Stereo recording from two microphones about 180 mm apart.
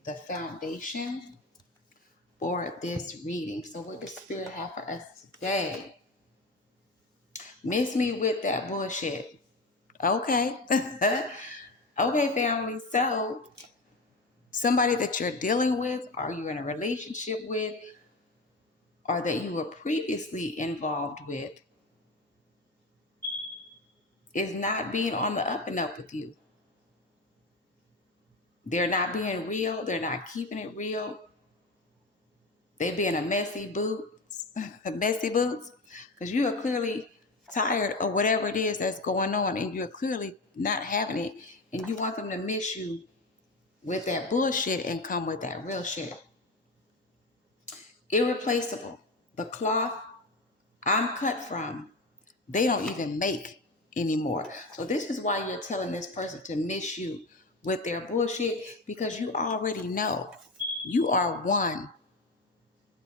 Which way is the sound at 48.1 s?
45° left (ahead or behind).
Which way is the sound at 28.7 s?
45° left (ahead or behind).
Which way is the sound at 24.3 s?
45° left (ahead or behind).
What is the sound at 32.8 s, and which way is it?
A woman's voice, 45° left (ahead or behind).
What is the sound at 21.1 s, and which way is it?
Speech, 45° left (ahead or behind).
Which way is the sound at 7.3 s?
45° left (ahead or behind).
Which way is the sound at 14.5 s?
50° left (ahead or behind).